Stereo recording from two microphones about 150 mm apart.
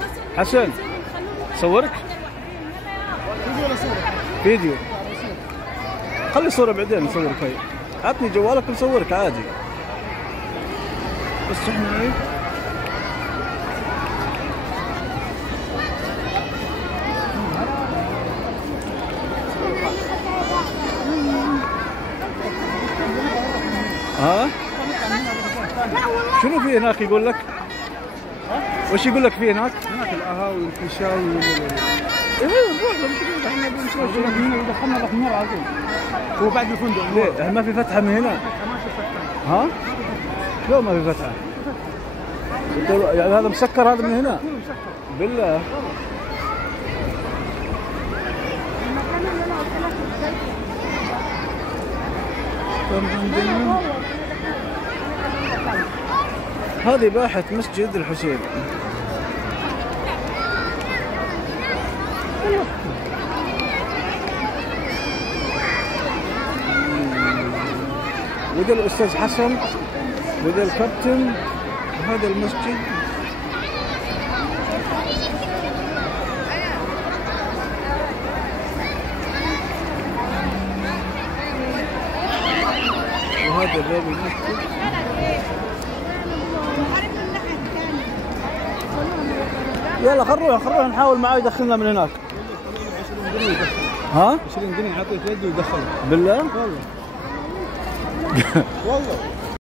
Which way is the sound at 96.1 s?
10° right (ahead or behind).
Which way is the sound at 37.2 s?
5° right (ahead or behind).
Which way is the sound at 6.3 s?
Centre (ahead or behind).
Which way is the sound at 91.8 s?
30° right (ahead or behind).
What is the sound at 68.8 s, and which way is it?
Speech, 10° right (ahead or behind).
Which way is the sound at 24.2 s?
5° right (ahead or behind).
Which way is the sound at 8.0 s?
Centre (ahead or behind).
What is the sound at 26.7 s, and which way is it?
Speech, centre (ahead or behind).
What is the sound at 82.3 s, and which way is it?
Chatter, centre (ahead or behind).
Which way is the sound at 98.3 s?
10° right (ahead or behind).